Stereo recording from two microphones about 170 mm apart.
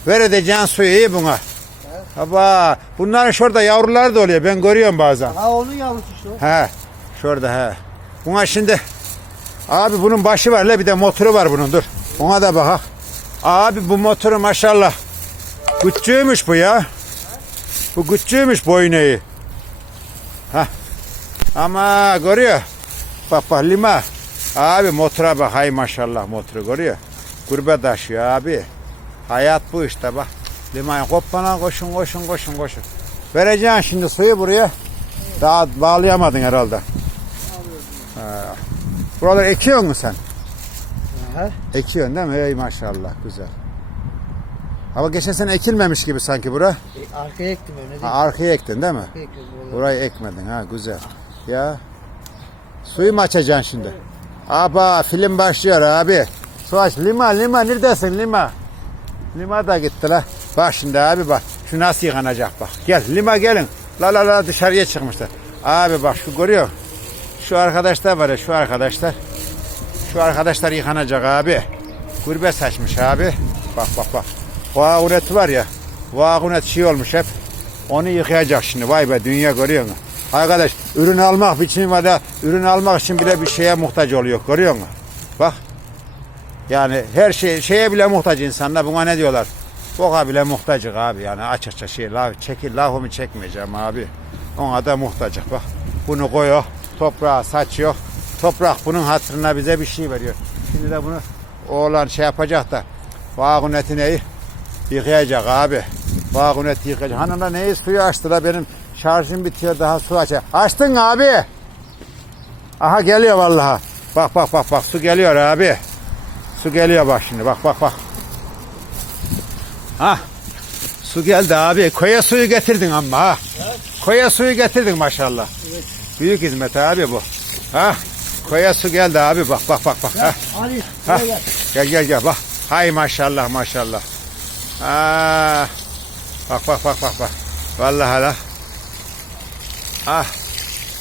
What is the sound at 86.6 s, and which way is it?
Speech, centre (ahead or behind).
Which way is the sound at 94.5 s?
Centre (ahead or behind).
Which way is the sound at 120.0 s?
Centre (ahead or behind).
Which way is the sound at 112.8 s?
15° left (ahead or behind).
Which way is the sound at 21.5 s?
5° left (ahead or behind).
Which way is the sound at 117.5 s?
Centre (ahead or behind).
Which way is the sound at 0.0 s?
5° left (ahead or behind).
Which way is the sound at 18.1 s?
5° left (ahead or behind).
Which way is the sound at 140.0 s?
Centre (ahead or behind).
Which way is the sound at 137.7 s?
5° left (ahead or behind).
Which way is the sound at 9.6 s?
15° left (ahead or behind).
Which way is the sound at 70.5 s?
Centre (ahead or behind).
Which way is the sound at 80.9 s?
25° left (ahead or behind).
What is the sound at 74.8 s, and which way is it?
Speech, 15° left (ahead or behind).